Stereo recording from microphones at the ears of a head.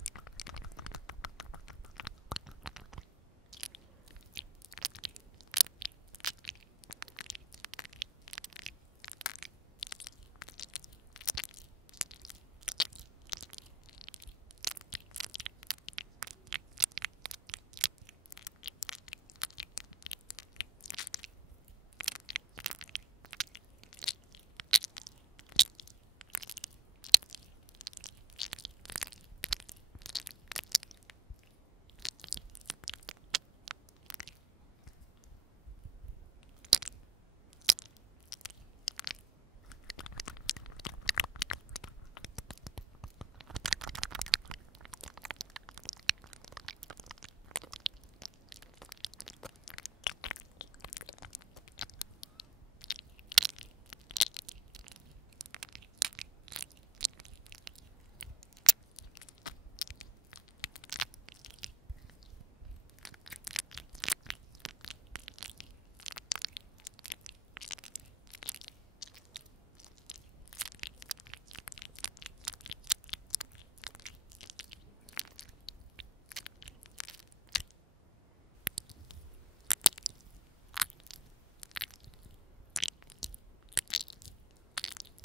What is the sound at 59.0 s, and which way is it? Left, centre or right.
Biting, left.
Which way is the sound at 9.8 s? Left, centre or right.
Left.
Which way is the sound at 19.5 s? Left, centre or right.
Left.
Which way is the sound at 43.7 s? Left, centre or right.
Right.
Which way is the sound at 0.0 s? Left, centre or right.
Left.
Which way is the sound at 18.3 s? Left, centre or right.
Left.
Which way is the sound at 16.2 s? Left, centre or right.
Right.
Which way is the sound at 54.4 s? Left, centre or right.
Right.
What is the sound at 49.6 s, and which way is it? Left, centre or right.
Crunch, left.